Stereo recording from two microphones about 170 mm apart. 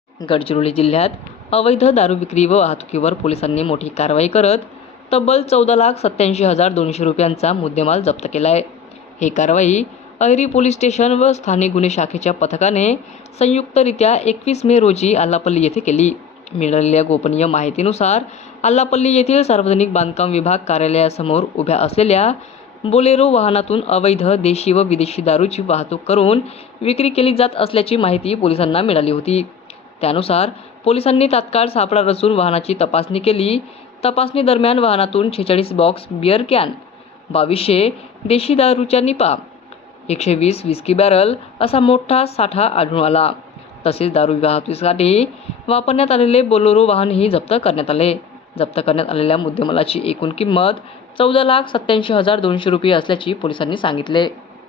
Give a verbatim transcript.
गडचिरोली जिल्ह्यात अवैध दारू विक्री व वाहतुकीवर पोलिसांनी मोठी कारवाई करत तब्बल चौदा लाख सत्याऐंशी हजार दोनशे रुपयांचा मुद्देमाल जप्त केला आहे। ही कारवाई अहेरी पोलीस स्टेशन व स्थानिक गुन्हे शाखेच्या पथकाने संयुक्तरित्या एकवीस मे रोजी आल्लापल्ली येथे केली। मिळालेल्या गोपनीय माहितीनुसार आल्लापल्ली येथील सार्वजनिक बांधकाम विभाग कार्यालयासमोर उभ्या असलेल्या बोलेरो वाहनातून अवैध देशी व विदेशी दारूची वाहतूक करून विक्री केली जात असल्याची माहिती पोलिसांना मिळाली होती। त्यानुसार पोलिसांनी तात्काळ सापळा रचून वाहनाची तपासणी केली। तपासणी दरम्यान वाहनातून छेचाळीस बॉक्स बियर कॅन, बावीसशे देशी दारूच्या निपा, एकशे वीस विस्की बॅरल असा मोठा साठा आढळून आला। तसेच दारू वाहतुकीसाठी वापरण्यात आलेले बोलेरो वाहनही जप्त करण्यात आले। जप्त करण्यात आलेल्या मुद्देमालाची एकूण किंमत चौदा लाख सत्याऐंशी हजार दोनशे रुपये असल्याची पोलिसांनी सांगितले।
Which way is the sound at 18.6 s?
40° left (ahead or behind).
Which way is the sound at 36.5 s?
35° left (ahead or behind).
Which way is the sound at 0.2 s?
30° left (ahead or behind).